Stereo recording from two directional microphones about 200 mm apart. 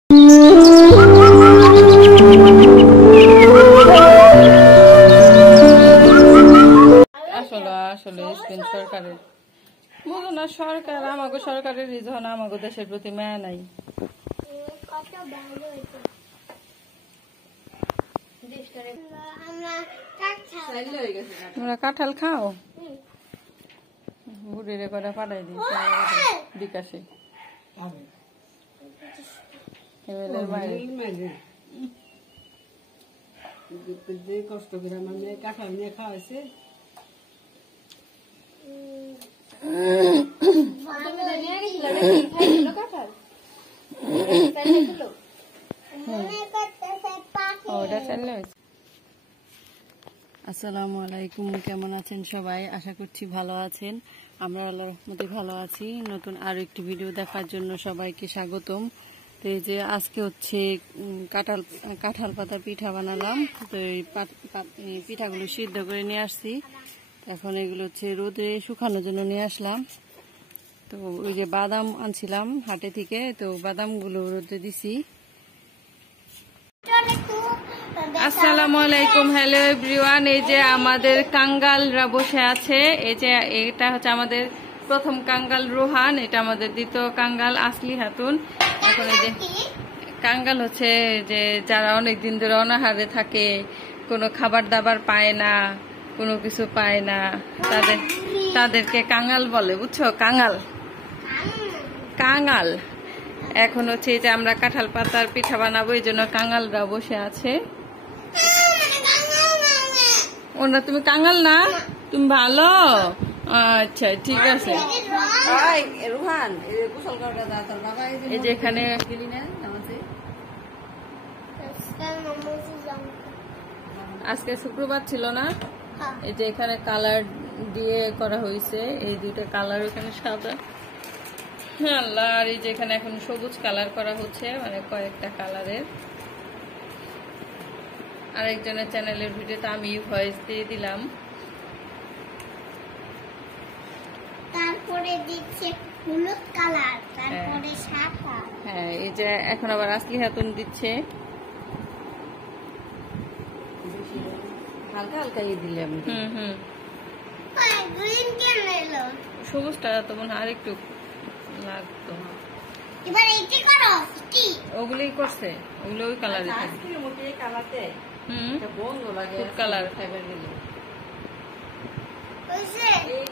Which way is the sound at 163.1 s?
45° right (ahead or behind).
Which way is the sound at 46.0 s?
20° right (ahead or behind).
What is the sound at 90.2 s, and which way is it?
A woman's voice, centre (ahead or behind).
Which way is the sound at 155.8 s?
5° right (ahead or behind).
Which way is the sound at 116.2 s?
5° left (ahead or behind).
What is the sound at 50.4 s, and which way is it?
Speech, 45° right (ahead or behind).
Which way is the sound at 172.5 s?
75° right (ahead or behind).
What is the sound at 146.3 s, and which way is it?
A child's voice, 55° right (ahead or behind).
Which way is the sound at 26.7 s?
10° right (ahead or behind).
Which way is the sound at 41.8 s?
15° right (ahead or behind).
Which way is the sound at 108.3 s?
40° right (ahead or behind).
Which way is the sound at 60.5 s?
40° right (ahead or behind).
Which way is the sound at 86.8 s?
Centre (ahead or behind).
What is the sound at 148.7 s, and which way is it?
Speech, 15° right (ahead or behind).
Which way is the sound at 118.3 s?
10° right (ahead or behind).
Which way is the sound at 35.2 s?
30° left (ahead or behind).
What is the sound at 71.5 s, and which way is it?
Speech, 40° right (ahead or behind).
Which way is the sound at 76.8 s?
70° right (ahead or behind).